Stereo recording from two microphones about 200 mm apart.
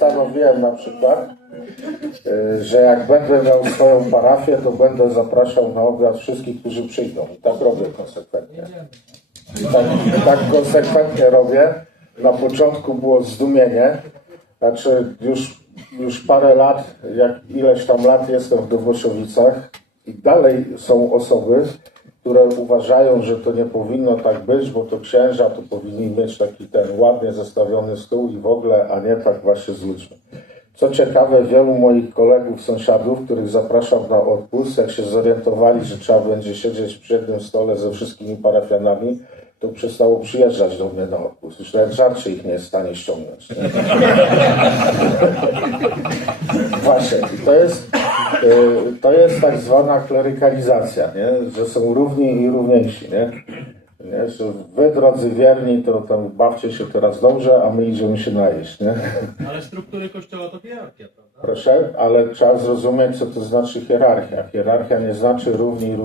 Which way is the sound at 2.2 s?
45° left (ahead or behind).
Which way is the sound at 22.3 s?
40° left (ahead or behind).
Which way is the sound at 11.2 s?
40° left (ahead or behind).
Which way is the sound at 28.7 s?
40° left (ahead or behind).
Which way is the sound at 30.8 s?
40° left (ahead or behind).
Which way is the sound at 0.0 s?
45° left (ahead or behind).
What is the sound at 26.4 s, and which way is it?
A man's voice, 40° left (ahead or behind).